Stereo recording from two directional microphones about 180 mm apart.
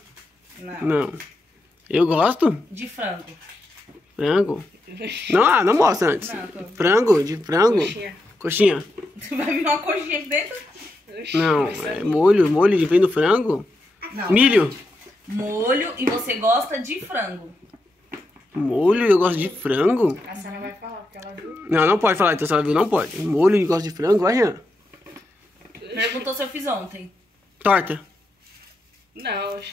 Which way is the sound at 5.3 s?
10° right (ahead or behind).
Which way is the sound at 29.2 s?
65° right (ahead or behind).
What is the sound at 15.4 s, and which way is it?
Speech, 15° right (ahead or behind).